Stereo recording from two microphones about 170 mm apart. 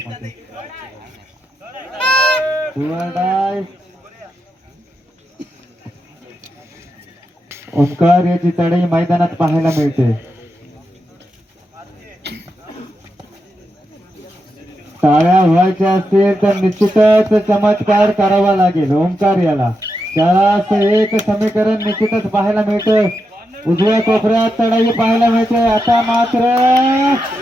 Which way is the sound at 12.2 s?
80° right.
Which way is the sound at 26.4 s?
15° right (ahead or behind).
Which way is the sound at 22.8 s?
20° right (ahead or behind).